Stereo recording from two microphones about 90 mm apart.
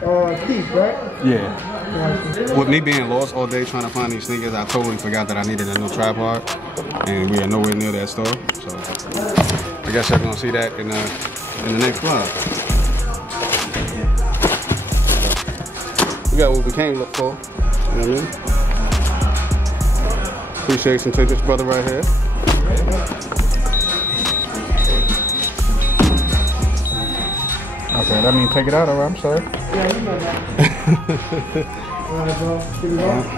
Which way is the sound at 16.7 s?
25° right (ahead or behind).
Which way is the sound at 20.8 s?
20° right (ahead or behind).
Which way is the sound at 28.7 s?
20° left (ahead or behind).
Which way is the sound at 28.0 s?
25° right (ahead or behind).